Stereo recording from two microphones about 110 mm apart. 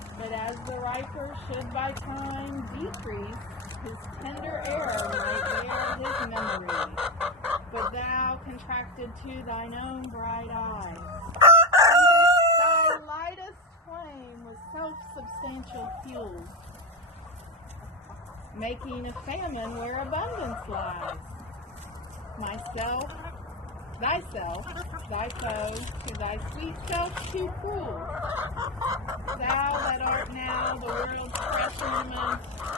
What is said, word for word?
But as the riper should by time decrease, his tender air might bear his memory. But thou contracted to thine own bright eyes. Thy lightest flame with self-substantial fuel, making a famine where abundance lies. Myself, thyself, thy foe, to thy sweet self too cruel. Thou that art now the world's fresh ornament,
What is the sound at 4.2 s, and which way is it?
Speech, 65° left (ahead or behind).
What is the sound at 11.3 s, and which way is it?
Chicken, 20° right (ahead or behind).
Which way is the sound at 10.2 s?
80° left.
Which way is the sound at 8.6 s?
90° left.